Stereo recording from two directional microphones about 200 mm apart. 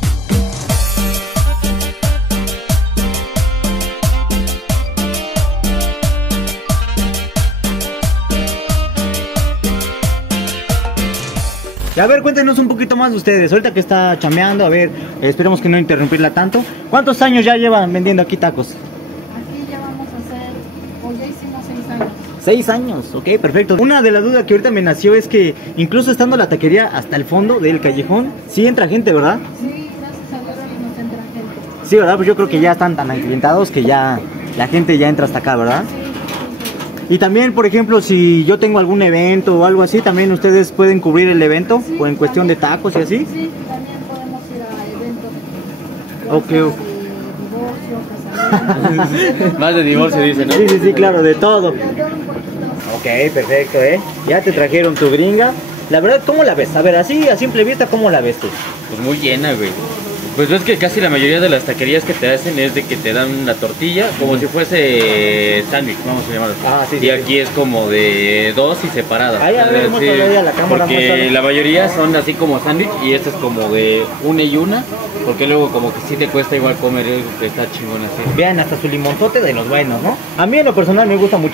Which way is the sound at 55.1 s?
30° left (ahead or behind).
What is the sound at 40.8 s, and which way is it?
Speech, 20° left (ahead or behind).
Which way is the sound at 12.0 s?
40° left (ahead or behind).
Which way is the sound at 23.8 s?
40° left (ahead or behind).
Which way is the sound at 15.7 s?
45° left (ahead or behind).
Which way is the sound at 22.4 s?
25° right (ahead or behind).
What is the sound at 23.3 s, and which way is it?
A man's voice, 55° left (ahead or behind).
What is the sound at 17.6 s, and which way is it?
Speech, 15° right (ahead or behind).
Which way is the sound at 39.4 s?
15° left (ahead or behind).